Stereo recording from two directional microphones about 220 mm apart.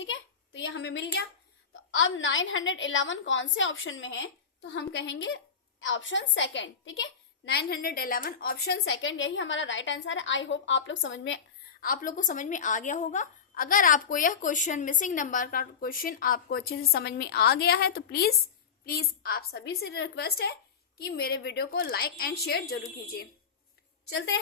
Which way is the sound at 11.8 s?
40° left (ahead or behind).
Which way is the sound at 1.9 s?
60° left (ahead or behind).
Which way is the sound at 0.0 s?
55° left (ahead or behind).